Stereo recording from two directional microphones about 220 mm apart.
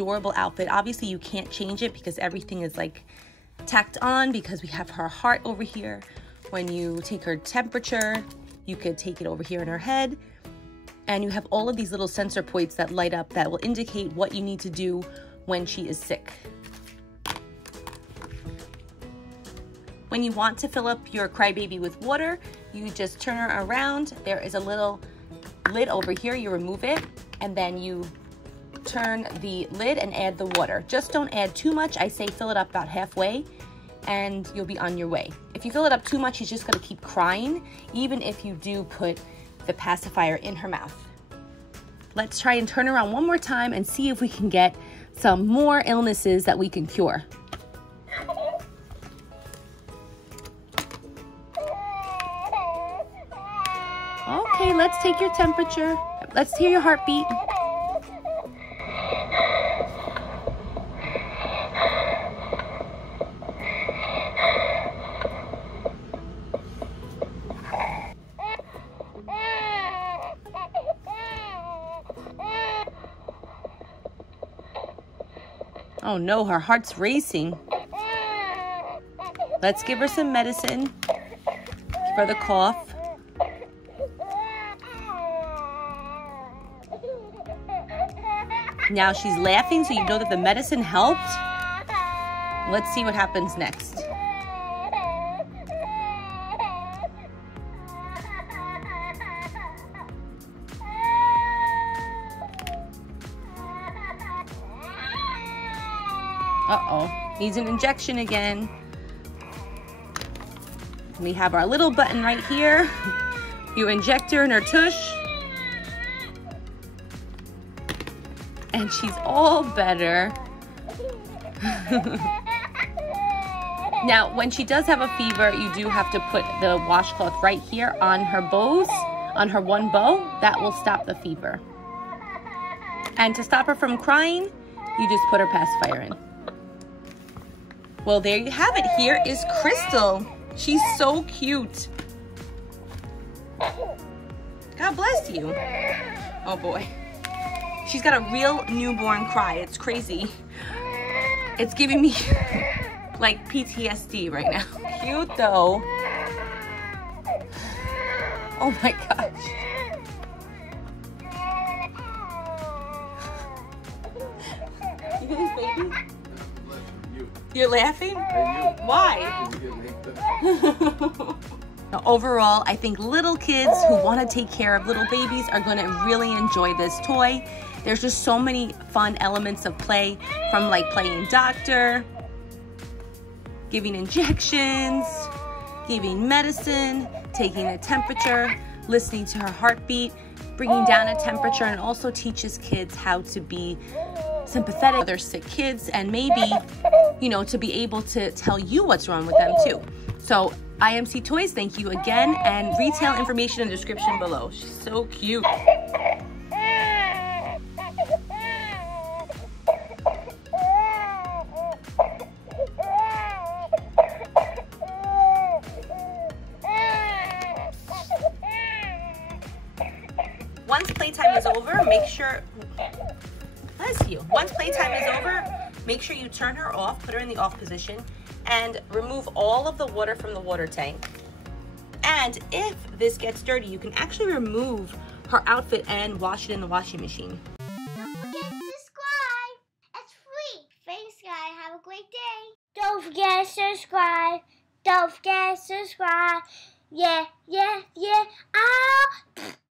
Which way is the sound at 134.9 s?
5° right (ahead or behind).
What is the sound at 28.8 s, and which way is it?
Speech, 5° left (ahead or behind).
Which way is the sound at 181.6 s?
10° left (ahead or behind).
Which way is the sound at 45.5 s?
10° left (ahead or behind).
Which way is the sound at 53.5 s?
Centre (ahead or behind).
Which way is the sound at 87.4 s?
5° left (ahead or behind).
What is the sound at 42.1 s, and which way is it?
Speech, centre (ahead or behind).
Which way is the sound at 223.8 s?
5° left (ahead or behind).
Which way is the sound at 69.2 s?
5° left (ahead or behind).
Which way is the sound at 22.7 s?
Centre (ahead or behind).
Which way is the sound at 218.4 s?
40° left (ahead or behind).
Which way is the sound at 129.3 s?
10° right (ahead or behind).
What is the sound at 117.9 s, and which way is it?
Music, centre (ahead or behind).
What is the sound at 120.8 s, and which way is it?
Music, centre (ahead or behind).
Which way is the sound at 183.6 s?
10° left (ahead or behind).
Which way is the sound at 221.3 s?
10° left (ahead or behind).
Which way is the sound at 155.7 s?
5° left (ahead or behind).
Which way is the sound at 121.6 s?
5° left (ahead or behind).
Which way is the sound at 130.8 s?
5° right (ahead or behind).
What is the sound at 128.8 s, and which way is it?
Baby cry, 5° left (ahead or behind).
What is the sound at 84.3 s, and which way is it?
Music, 5° left (ahead or behind).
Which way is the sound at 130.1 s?
5° left (ahead or behind).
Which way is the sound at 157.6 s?
10° left (ahead or behind).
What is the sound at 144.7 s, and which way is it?
Music, 5° left (ahead or behind).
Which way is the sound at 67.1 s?
5° left (ahead or behind).